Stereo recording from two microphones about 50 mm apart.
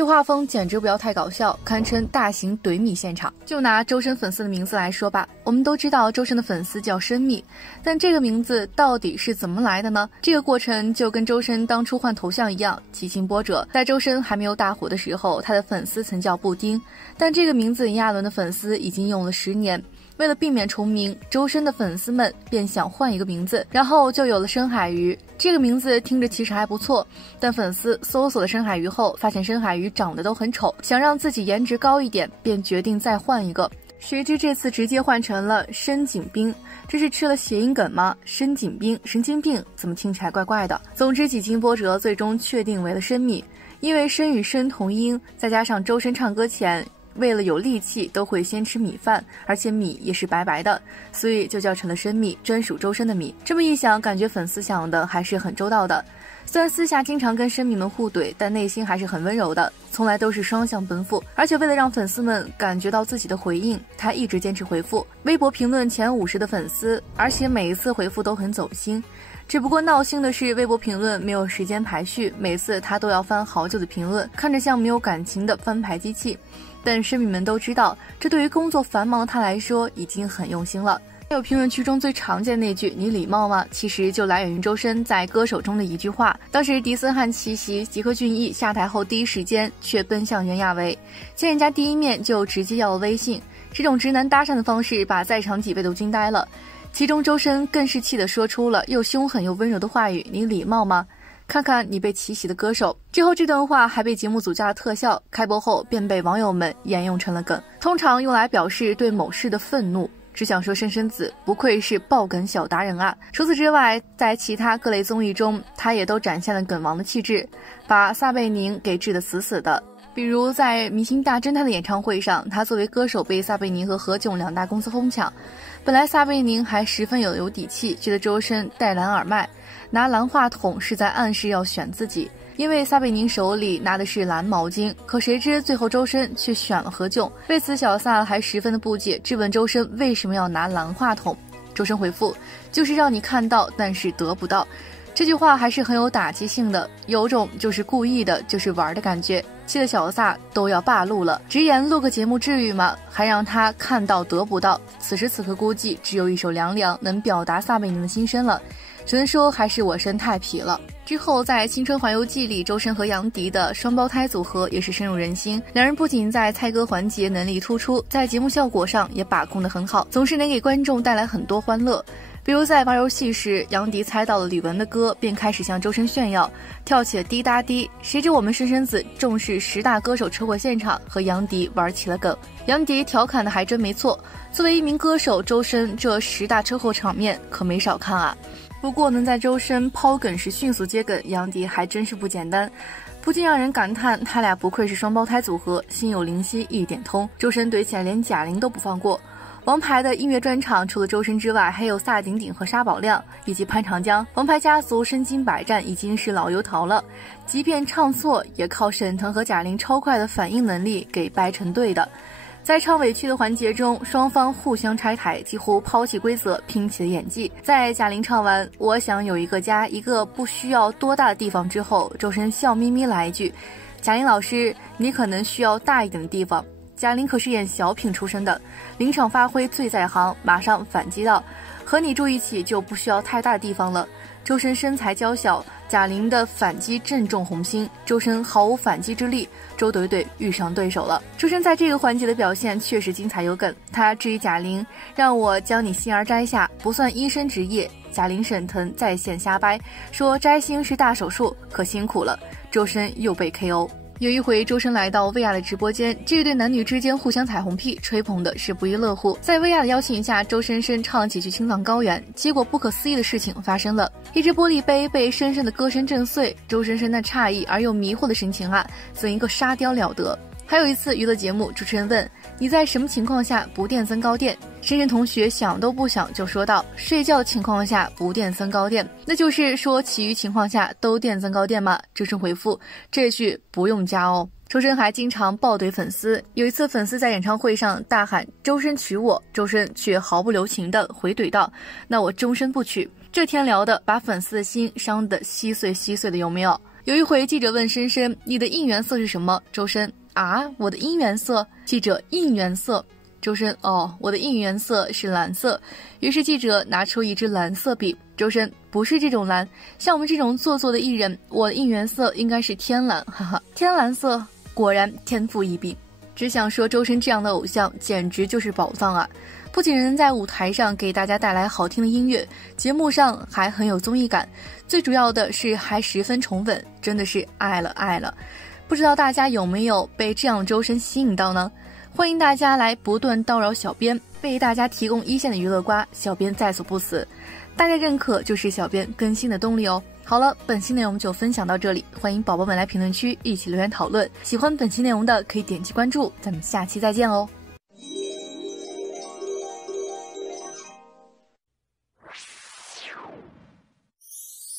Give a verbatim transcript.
这画风简直不要太搞笑，堪称大型怼米现场。就拿周深粉丝的名字来说吧，我们都知道周深的粉丝叫深蜜，但这个名字到底是怎么来的呢？这个过程就跟周深当初换头像一样，极尽波折。在周深还没有大火的时候，他的粉丝曾叫布丁，但这个名字炎亚纶的粉丝已经用了十年。为了避免重名，周深的粉丝们便想换一个名字，然后就有了深海鱼。这个名字听着其实还不错，但粉丝搜索了深海鱼后，发现深海鱼长得都很丑，想让自己颜值高一点，便决定再换一个。谁知这次直接换成了深井冰，这是吃了谐音梗吗？深井冰，神经病，怎么听起来怪怪的？总之几经波折，最终确定为了深蜜，因为深与深同音，再加上周深唱歌前为了有力气都会先吃米饭，而且米也是白白的，所以就叫成了深蜜，专属周深的米。这么一想，感觉粉丝想的还是很周到的。虽然私下经常跟深迷们互怼，但内心还是很温柔的，从来都是双向奔赴。而且为了让粉丝们感觉到自己的回应，他一直坚持回复微博评论前五十的粉丝，而且每一次回复都很走心。只不过闹心的是，微博评论没有时间排序，每次他都要翻好久的评论，看着像没有感情的翻牌机器。但深迷们都知道，这对于工作繁忙的他来说已经很用心了。还有评论区中最常见那句"你礼貌吗"，其实就来源于周深在歌手中的一句话。当时迪森和齐席、吉克隽逸下台后，第一时间却奔向袁娅维，见人家第一面就直接要了微信。这种直男搭讪的方式，把在场几位都惊呆了。其中周深更是气地说出了又凶狠又温柔的话语："你礼貌吗？看看你被奇袭的歌手。"之后这段话还被节目组加了特效，开播后便被网友们沿用成了梗，通常用来表示对某事的愤怒。只想说深深子不愧是爆梗小达人啊！除此之外，在其他各类综艺中，他也都展现了梗王的气质，把撒贝宁给治得死死的。比如在明星大侦探的演唱会上，他作为歌手被撒贝宁和何炅两大公司哄抢。本来撒贝宁还十分有有底气，觉得周深戴蓝耳麦，拿蓝话筒是在暗示要选自己，因为撒贝宁手里拿的是蓝毛巾。可谁知最后周深却选了何炅，为此小撒还十分的不解，质问周深为什么要拿蓝话筒。周深回复：就是让你看到，但是得不到。这句话还是很有打击性的，有种就是故意的，就是玩的感觉，气得小撒都要罢录了。直言录个节目至于吗？还让他看到得不到。此时此刻估计只有一首凉凉能表达撒贝宁的心声了，只能说还是我身太皮了。之后在青春环游记里，周深和杨迪的双胞胎组合也是深入人心，两人不仅在猜歌环节能力突出，在节目效果上也把控得很好，总是能给观众带来很多欢乐。比如在玩游戏时，杨迪猜到了李玟的歌，便开始向周深炫耀，跳起了滴答滴。谁知我们深深子重视十大歌手车祸现场，和杨迪玩起了梗。杨迪调侃的还真没错，作为一名歌手，周深这十大车祸场面可没少看啊。 不过能在周深抛梗时迅速接梗，杨迪还真是不简单，不禁让人感叹他俩不愧是双胞胎组合，心有灵犀一点通。周深怼起来连贾玲都不放过。王牌的音乐专场除了周深之外，还有萨顶顶和沙宝亮以及潘长江。王牌家族身经百战，已经是老油条了，即便唱错也靠沈腾和贾玲超快的反应能力给掰成对的。在唱委屈的环节中，双方互相拆台，几乎抛弃规则，拼起了演技。在贾玲唱完我想有一个家，一个不需要多大的地方之后，周深笑眯眯来一句，贾玲老师你可能需要大一点的地方。贾玲可是演小品出身的，临场发挥最在行，马上反击道，和你住一起就不需要太大的地方了。周深身材娇小，贾玲的反击正中红心，周深毫无反击之力，周怼怼遇上对手了。周深在这个环节的表现确实精彩有梗，他质疑贾玲，让我将你心儿摘下，不算医生职业。贾玲沈腾在线瞎掰，说摘星是大手术，可辛苦了。周深又被 K O。有一回，周深来到薇娅的直播间，这对男女之间互相彩虹屁，吹捧的是不亦乐乎。在薇娅的邀请下，周深深唱了几句《青藏高原》，结果不可思议的事情发生了，一只玻璃杯被深深的歌声震碎。周深深那诧异而又迷惑的神情啊，怎一个沙雕了得！还有一次娱乐节目，主持人问你在什么情况下不电增高电，深深同学想都不想就说道，睡觉的情况下不电增高电，那就是说其余情况下都电增高电吗？周深回复，这句不用加哦。周深还经常爆怼粉丝，有一次粉丝在演唱会上大喊周深娶我，周深却毫不留情地回怼道，那我终身不娶。这天聊的把粉丝的心伤得稀碎稀碎的，有没有？有一回记者问深深，你的应援色是什么？周深，啊，我的应援色？记者，应援色？周深，哦，我的应援色是蓝色。于是记者拿出一支蓝色笔，周深，不是这种蓝，像我们这种做作的艺人，我的应援色应该是天蓝，哈哈，天蓝色，果然天赋异禀。只想说周深这样的偶像简直就是宝藏啊！不仅能在舞台上给大家带来好听的音乐，节目上还很有综艺感，最主要的是还十分宠粉，真的是爱了爱了。不知道大家有没有被这样的周深吸引到呢？欢迎大家来不断叨扰小编，为大家提供一线的娱乐瓜，小编在所不辞。大家认可就是小编更新的动力哦。好了，本期内容就分享到这里，欢迎宝宝们来评论区一起留言讨论。喜欢本期内容的可以点击关注，咱们下期再见哦。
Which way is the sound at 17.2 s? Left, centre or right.
Right.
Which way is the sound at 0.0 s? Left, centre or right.
Right.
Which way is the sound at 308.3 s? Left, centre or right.
Right.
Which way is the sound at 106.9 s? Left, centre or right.
Right.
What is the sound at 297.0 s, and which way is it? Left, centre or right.
Speech, right.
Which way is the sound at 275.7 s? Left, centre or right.
Right.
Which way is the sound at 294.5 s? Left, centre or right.
Right.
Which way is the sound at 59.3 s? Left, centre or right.
Right.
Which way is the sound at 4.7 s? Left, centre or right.
Right.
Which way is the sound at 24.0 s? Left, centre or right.
Centre.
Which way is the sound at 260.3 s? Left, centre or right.
Centre.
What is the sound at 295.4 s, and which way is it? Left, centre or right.
A woman's voice, right.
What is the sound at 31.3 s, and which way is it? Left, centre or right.
Speech, right.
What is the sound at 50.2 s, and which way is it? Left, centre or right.
Speech, right.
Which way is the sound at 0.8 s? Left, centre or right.
Right.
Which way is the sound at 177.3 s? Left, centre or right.
Right.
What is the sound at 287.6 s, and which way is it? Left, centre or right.
Speech, right.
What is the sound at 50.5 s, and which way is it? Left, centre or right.
A woman's voice, right.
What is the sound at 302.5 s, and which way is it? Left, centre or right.
A woman's voice, right.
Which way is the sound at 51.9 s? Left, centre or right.
Right.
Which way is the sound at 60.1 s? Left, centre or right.
Right.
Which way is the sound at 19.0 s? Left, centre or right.
Right.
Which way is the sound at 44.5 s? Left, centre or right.
Right.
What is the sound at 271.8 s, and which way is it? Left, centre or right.
Speech, right.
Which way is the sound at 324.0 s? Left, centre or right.
Right.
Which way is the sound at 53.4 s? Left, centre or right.
Right.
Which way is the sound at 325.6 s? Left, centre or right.
Centre.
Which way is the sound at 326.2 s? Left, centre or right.
Right.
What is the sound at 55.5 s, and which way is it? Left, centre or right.
Speech, right.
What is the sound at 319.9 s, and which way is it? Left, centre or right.
A woman's voice, centre.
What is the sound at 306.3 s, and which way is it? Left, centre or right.
A woman's voice, right.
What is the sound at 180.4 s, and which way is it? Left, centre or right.
Speech, right.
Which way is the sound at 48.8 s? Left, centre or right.
Right.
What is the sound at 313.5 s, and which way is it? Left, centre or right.
A woman's voice, right.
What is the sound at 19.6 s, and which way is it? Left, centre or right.
A woman's voice, right.